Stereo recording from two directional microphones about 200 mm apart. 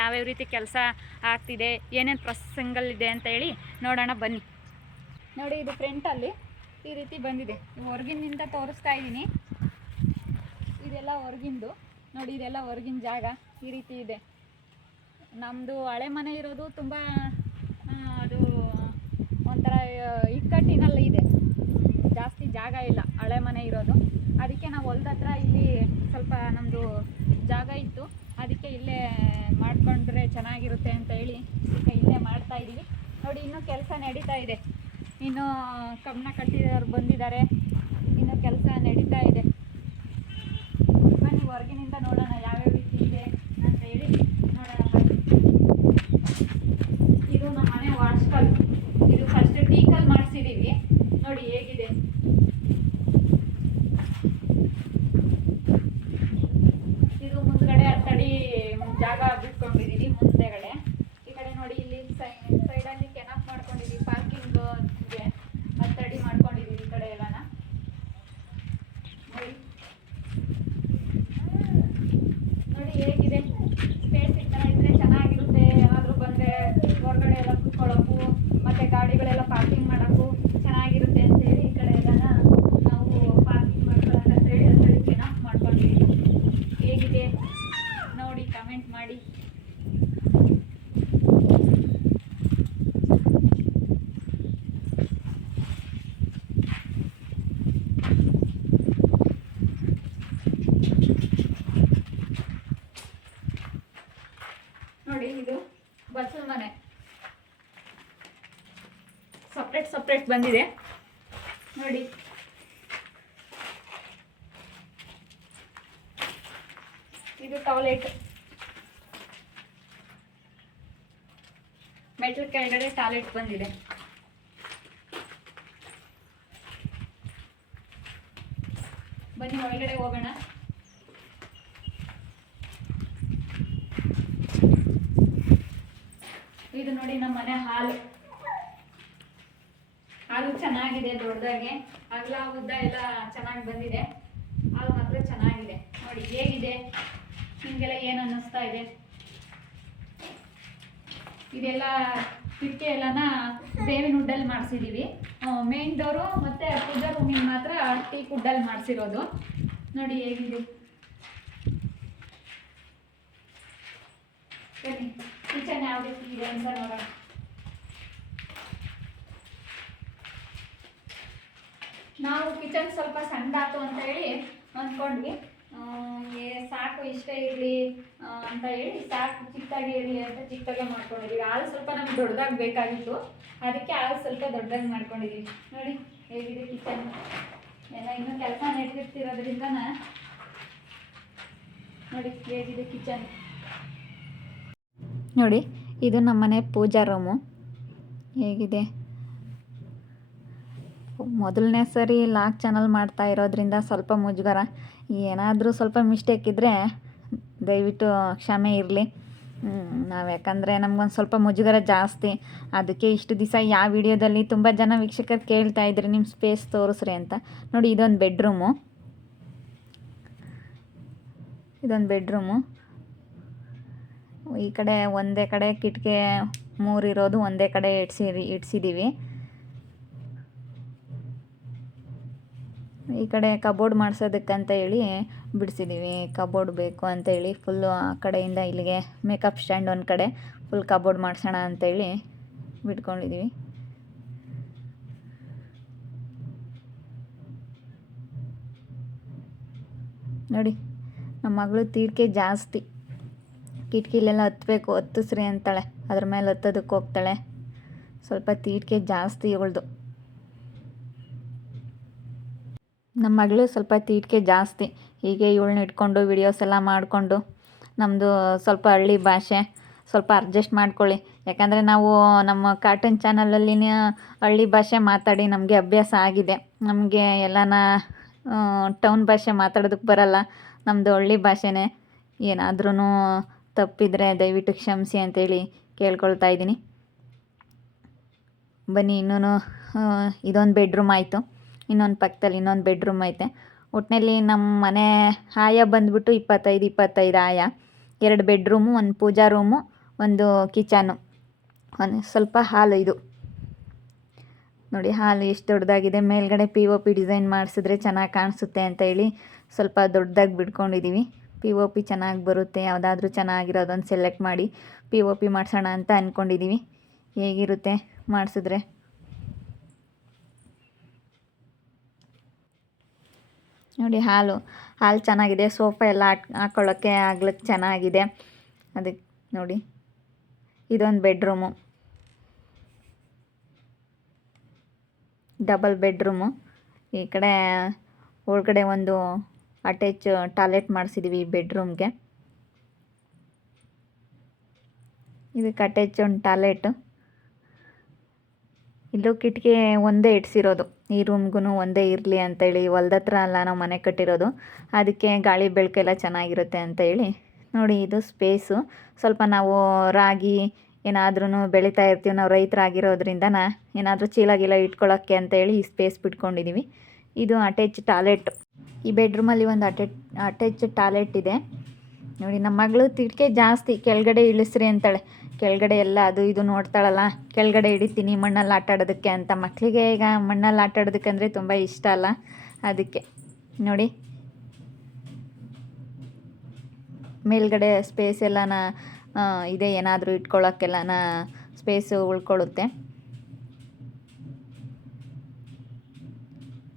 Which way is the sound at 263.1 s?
20° left (ahead or behind).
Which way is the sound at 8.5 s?
45° right (ahead or behind).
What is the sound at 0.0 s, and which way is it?
Speech, centre (ahead or behind).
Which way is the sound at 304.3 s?
15° left (ahead or behind).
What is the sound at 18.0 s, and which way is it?
Clip-clop, 60° right (ahead or behind).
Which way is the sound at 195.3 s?
20° left (ahead or behind).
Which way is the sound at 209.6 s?
15° left (ahead or behind).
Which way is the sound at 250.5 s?
15° left (ahead or behind).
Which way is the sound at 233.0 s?
15° left (ahead or behind).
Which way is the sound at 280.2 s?
20° left (ahead or behind).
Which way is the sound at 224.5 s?
15° left (ahead or behind).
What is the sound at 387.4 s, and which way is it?
A woman's voice, 15° left (ahead or behind).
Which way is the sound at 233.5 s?
15° left (ahead or behind).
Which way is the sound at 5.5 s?
10° right (ahead or behind).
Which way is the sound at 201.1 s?
20° left (ahead or behind).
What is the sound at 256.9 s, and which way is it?
A woman's voice, 15° left (ahead or behind).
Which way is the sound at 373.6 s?
15° left (ahead or behind).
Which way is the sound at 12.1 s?
10° right (ahead or behind).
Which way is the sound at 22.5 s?
5° right (ahead or behind).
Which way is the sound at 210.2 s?
20° left (ahead or behind).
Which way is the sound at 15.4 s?
15° right (ahead or behind).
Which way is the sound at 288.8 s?
20° left (ahead or behind).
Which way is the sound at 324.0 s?
20° left (ahead or behind).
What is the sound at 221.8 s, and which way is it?
A woman's voice, 15° left (ahead or behind).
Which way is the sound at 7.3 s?
55° right (ahead or behind).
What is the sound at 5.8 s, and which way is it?
A woman's voice, 35° right (ahead or behind).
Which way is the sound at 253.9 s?
15° left (ahead or behind).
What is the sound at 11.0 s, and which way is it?
Speech, 25° right (ahead or behind).